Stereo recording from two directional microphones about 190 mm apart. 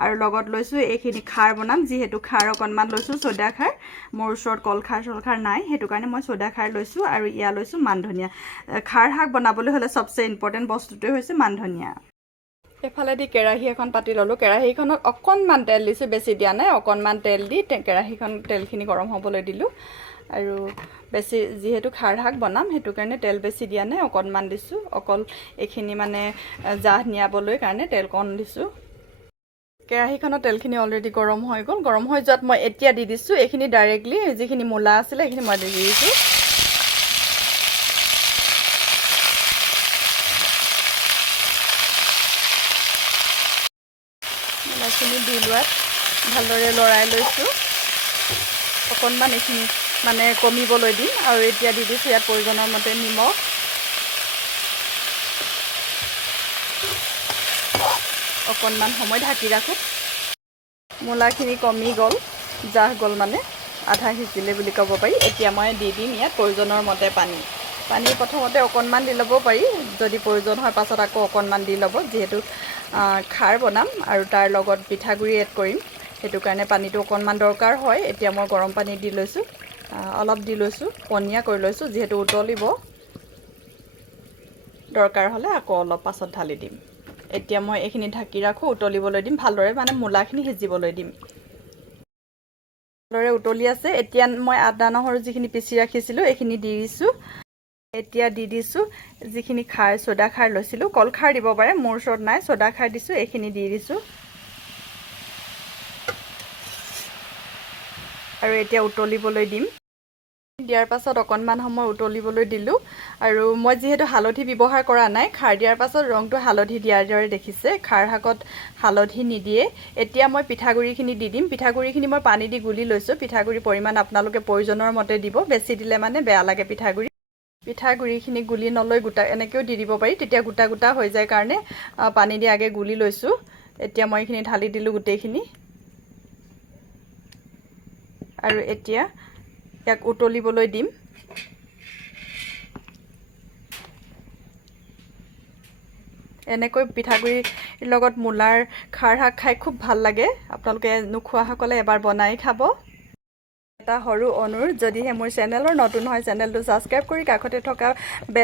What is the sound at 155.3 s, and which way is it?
Speech, 10° right (ahead or behind).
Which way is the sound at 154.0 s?
15° right (ahead or behind).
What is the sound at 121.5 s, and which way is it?
Speech, 25° right (ahead or behind).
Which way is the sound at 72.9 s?
30° right (ahead or behind).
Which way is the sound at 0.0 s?
15° left (ahead or behind).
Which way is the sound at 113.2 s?
25° right (ahead or behind).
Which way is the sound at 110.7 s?
25° right (ahead or behind).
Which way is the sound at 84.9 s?
30° right (ahead or behind).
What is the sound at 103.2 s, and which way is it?
Speech, 50° right (ahead or behind).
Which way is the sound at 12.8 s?
30° right (ahead or behind).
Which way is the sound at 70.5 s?
25° right (ahead or behind).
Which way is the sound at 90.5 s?
30° right (ahead or behind).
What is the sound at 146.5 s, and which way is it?
Speech, 25° right (ahead or behind).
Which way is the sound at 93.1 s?
20° right (ahead or behind).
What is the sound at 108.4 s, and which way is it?
Speech, 20° right (ahead or behind).